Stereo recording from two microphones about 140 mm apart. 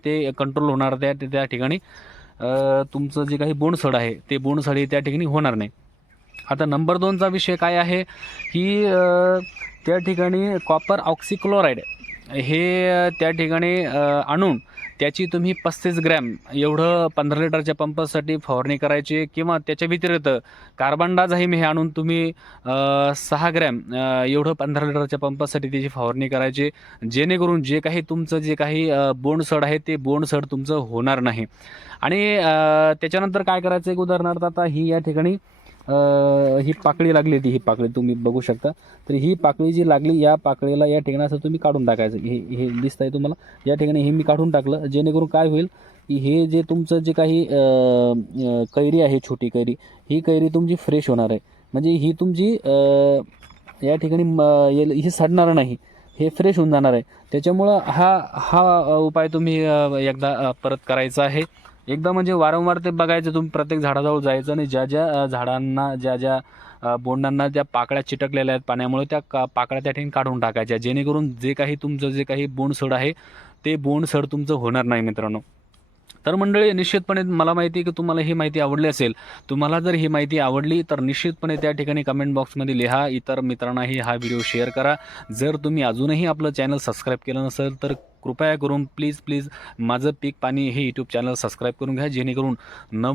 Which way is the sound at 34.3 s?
15° right (ahead or behind).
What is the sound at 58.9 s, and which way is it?
Speech, 25° right (ahead or behind).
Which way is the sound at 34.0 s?
5° right (ahead or behind).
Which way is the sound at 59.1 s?
10° right (ahead or behind).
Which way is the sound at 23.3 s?
Centre (ahead or behind).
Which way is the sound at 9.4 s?
5° left (ahead or behind).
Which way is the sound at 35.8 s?
35° right (ahead or behind).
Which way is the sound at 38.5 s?
50° right (ahead or behind).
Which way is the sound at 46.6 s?
50° right (ahead or behind).